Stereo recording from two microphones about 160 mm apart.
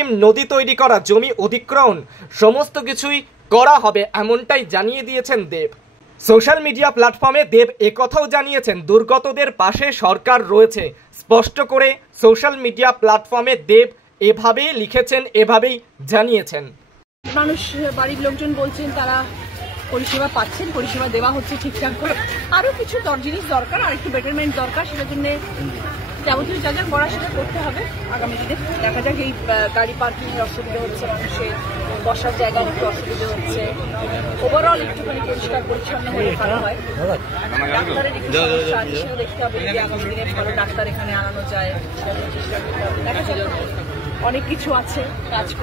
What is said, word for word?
নদী তৈরি করা জমি অধিগ্রহণ সমস্ত কিছুই করা হবে এমনটাই জানিয়ে দিয়েছেন দেব। সোশ্যাল মিডিয়া প্ল্যাটফর্মে দেব একথাও জানিয়েছেন দুর্গতদের পাশে সরকার রয়েছে। স্পষ্ট করে সোশ্যাল মিডিয়া প্ল্যাটফর্মে দেব এভাবেই লিখেছেন, এভাবেই জানিয়েছেন। মানুষ বাড়ির লোকজন বলছেন তারা পরিষেবা পাচ্ছেন, পরিষেবা দেওয়া হচ্ছে ঠিকঠাক করে। আরো কিছু জিনিস দরকার, আর একটু বেটারমেন্ট দরকার, সেটার জন্য যাবতীয় যা যা করা সেটা করতে হবে আগামী দিনে। দেখা যাক, এই গাড়ি পার্কিং এর অসুবিধা হচ্ছে, মানুষের বসার জায়গার একটু অসুবিধা হচ্ছে, ওভারঅল একটুখানি পরিষ্কার পরিচ্ছন্ন হলে ভালো হয়। ডাক্তারের একটু সমস্যা আছে, সেটা দেখতে হবে যে আগামী দিনে ভালো ডাক্তার এখানে আনানো যায়। দেখা যাক, অনেক কিছু আছে কাজ।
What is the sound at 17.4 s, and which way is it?
A woman's voice, 40° left (ahead or behind).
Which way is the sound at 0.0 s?
15° right (ahead or behind).